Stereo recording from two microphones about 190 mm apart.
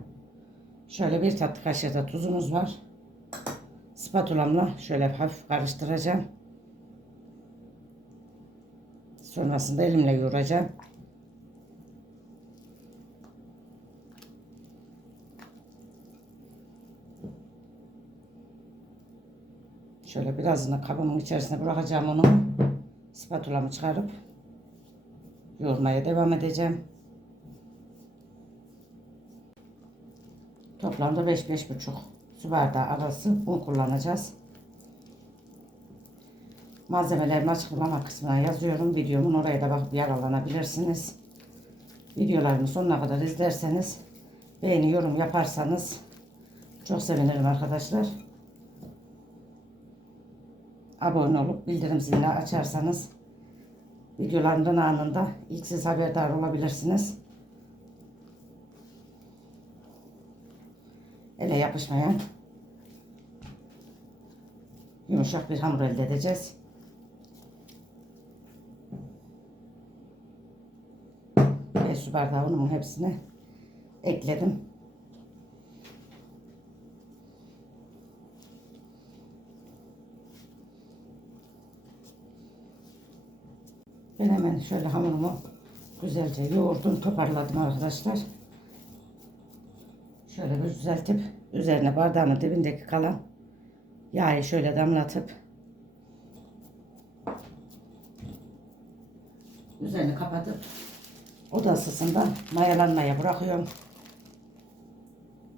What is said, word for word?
Şöyle bir tatlı kaşığı da tuzumuz var. Spatulamla şöyle hafif karıştıracağım. Sonrasında elimle yoğuracağım. Şöyle birazını kabımın içerisine bırakacağım onu. Spatulamı çıkarıp yoğurmaya devam edeceğim. Toplamda beş beş buçuk su bardağı arası un kullanacağız. Malzemelerimi açıklama kısmına yazıyorum. Videomun oraya da bakıp yararlanabilirsiniz. Videolarımı sonuna kadar izlerseniz, beğeni, yorum yaparsanız çok sevinirim arkadaşlar. Abone olup bildirim zilini açarsanız videolarımdan anında ilk siz haberdar olabilirsiniz. Ele yapışmayan yumuşak bir hamur elde edeceğiz. Ve su bardağı unumun hepsini ekledim. Ben hemen şöyle hamurumu güzelce yoğurdum, toparladım arkadaşlar. Şöyle bir düzeltip üzerine bardağımın dibindeki kalan yağı şöyle damlatıp üzerini kapatıp oda ısısında mayalanmaya bırakıyorum.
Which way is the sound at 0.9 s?
30° right (ahead or behind).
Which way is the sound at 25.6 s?
30° right (ahead or behind).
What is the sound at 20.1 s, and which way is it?
Speech, 35° right (ahead or behind).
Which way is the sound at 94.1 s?
40° right (ahead or behind).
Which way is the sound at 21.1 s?
35° right (ahead or behind).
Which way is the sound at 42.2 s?
25° right (ahead or behind).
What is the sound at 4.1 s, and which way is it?
Speech, 35° right (ahead or behind).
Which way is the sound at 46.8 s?
20° right (ahead or behind).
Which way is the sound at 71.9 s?
30° right (ahead or behind).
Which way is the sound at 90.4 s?
25° right (ahead or behind).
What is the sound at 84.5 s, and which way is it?
Speech, 25° right (ahead or behind).